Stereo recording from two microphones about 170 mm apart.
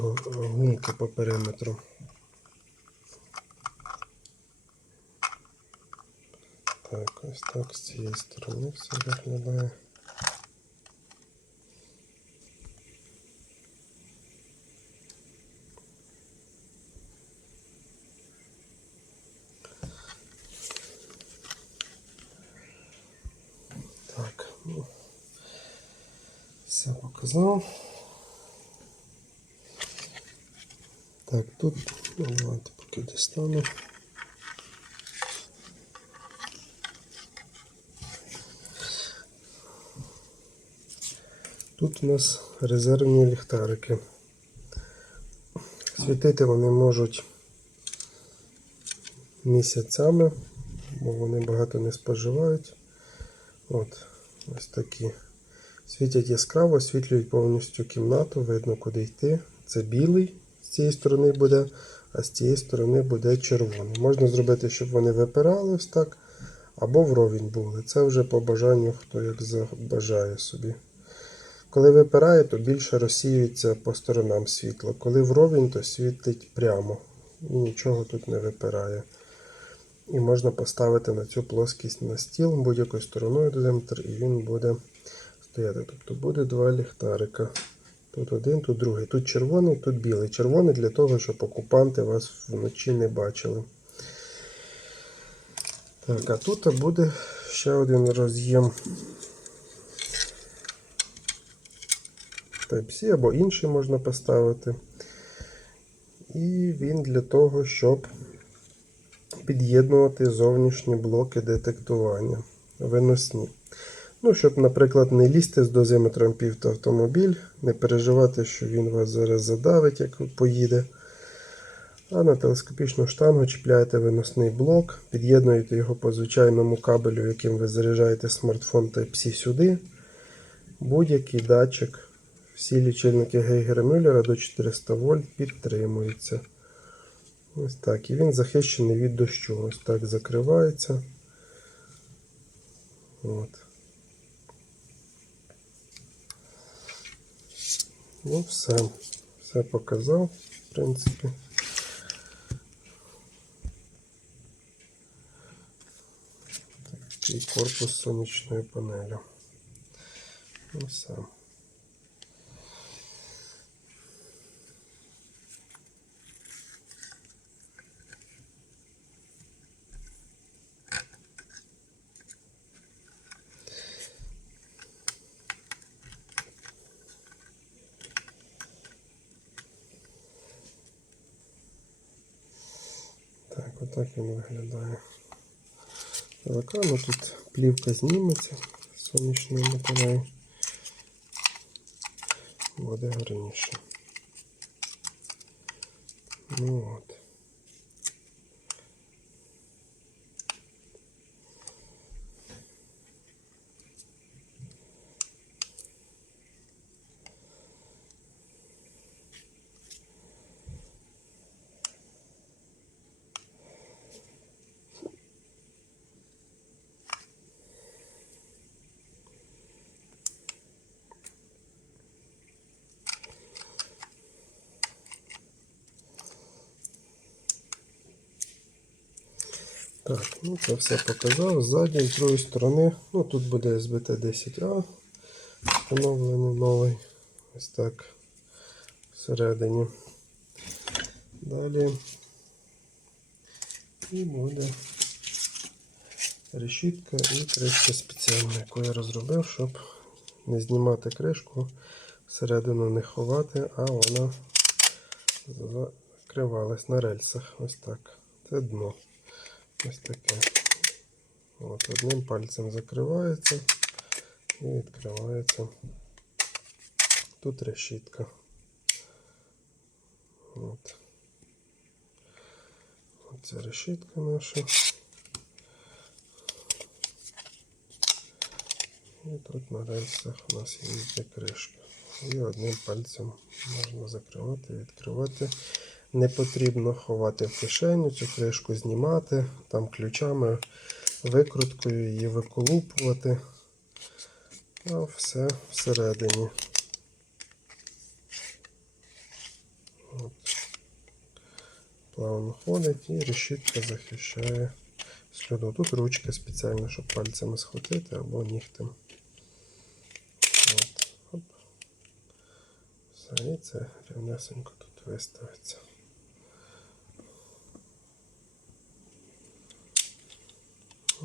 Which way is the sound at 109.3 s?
15° right (ahead or behind).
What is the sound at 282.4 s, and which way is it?
Speech, 15° left (ahead or behind).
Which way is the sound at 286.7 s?
Centre (ahead or behind).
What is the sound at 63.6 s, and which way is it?
Speech, centre (ahead or behind).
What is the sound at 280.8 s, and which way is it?
Speech, 15° left (ahead or behind).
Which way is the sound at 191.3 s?
20° left (ahead or behind).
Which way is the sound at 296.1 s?
20° left (ahead or behind).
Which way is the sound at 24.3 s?
15° right (ahead or behind).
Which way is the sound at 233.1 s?
35° right (ahead or behind).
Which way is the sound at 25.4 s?
40° right (ahead or behind).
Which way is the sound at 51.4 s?
15° right (ahead or behind).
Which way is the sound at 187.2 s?
15° right (ahead or behind).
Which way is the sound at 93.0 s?
15° right (ahead or behind).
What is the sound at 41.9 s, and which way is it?
Speech, 30° right (ahead or behind).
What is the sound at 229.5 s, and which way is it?
Dog, 15° right (ahead or behind).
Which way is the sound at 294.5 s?
15° left (ahead or behind).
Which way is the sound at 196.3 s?
15° left (ahead or behind).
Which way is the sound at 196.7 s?
10° right (ahead or behind).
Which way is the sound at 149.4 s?
10° right (ahead or behind).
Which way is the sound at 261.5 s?
10° left (ahead or behind).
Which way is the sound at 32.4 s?
20° right (ahead or behind).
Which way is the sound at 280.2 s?
Centre (ahead or behind).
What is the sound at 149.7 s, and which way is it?
Speech, 10° right (ahead or behind).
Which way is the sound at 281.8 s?
15° left (ahead or behind).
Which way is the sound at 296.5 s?
10° left (ahead or behind).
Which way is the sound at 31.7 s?
Centre (ahead or behind).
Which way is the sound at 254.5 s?
15° left (ahead or behind).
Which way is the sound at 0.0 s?
20° left (ahead or behind).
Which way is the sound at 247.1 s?
25° right (ahead or behind).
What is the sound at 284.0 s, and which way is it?
Speech, 5° right (ahead or behind).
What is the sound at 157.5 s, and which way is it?
Speech, centre (ahead or behind).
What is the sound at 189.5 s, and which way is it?
Speech, 15° left (ahead or behind).